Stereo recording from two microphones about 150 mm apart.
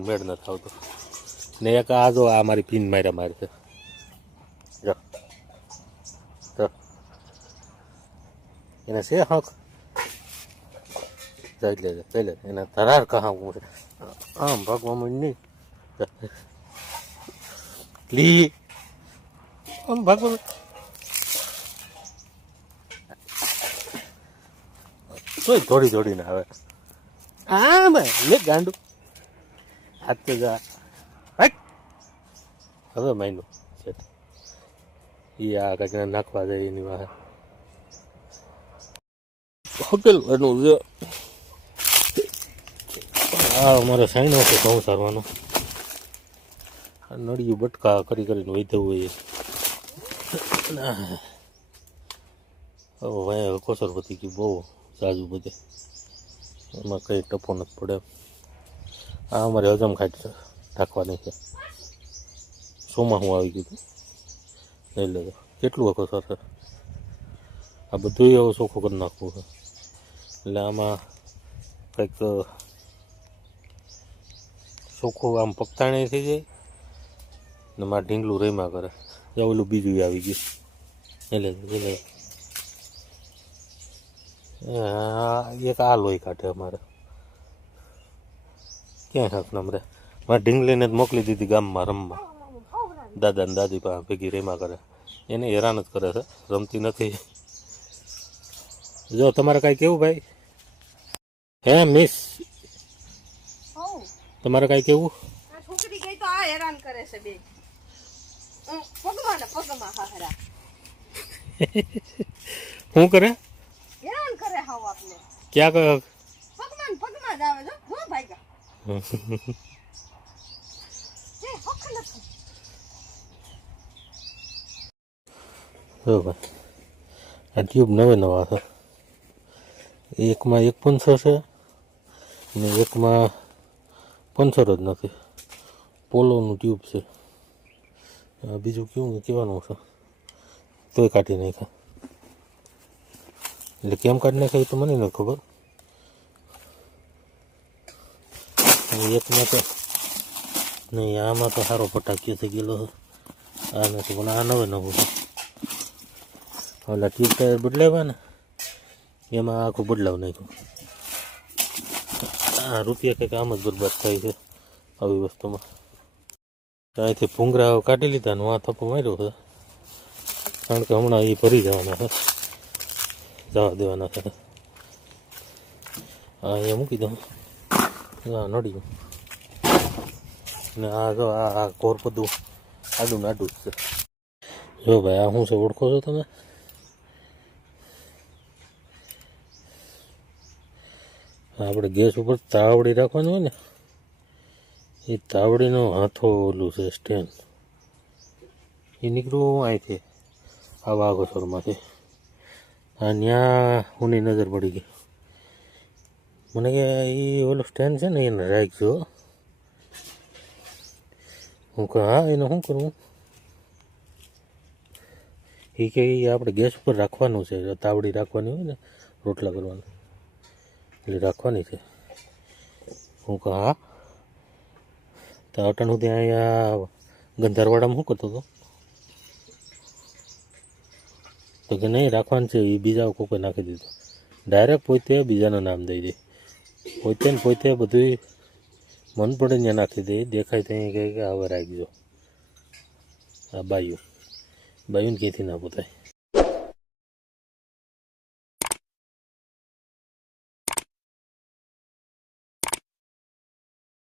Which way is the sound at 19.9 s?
45° right (ahead or behind).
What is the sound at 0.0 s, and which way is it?
Speech, centre (ahead or behind).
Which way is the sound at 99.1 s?
40° right (ahead or behind).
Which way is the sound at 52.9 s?
35° right (ahead or behind).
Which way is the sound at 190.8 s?
25° right (ahead or behind).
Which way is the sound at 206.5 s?
30° right (ahead or behind).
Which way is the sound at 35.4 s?
25° right (ahead or behind).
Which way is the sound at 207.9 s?
25° right (ahead or behind).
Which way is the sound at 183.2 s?
20° right (ahead or behind).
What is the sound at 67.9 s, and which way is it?
Speech, 30° right (ahead or behind).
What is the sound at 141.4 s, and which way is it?
Speech, 55° right (ahead or behind).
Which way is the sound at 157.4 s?
30° right (ahead or behind).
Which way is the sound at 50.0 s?
15° left (ahead or behind).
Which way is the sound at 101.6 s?
35° right (ahead or behind).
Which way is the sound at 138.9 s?
40° right (ahead or behind).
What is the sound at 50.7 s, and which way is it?
Speech, 30° right (ahead or behind).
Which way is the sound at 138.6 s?
80° right.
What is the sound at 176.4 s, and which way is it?
Speech, 35° right (ahead or behind).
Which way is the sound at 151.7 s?
35° right (ahead or behind).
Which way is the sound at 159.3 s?
25° right (ahead or behind).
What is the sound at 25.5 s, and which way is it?
Speech, 40° right (ahead or behind).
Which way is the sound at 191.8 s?
35° right (ahead or behind).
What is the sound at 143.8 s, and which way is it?
Speech, 45° right (ahead or behind).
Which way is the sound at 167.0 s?
40° right (ahead or behind).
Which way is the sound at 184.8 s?
30° right (ahead or behind).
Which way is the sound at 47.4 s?
45° right (ahead or behind).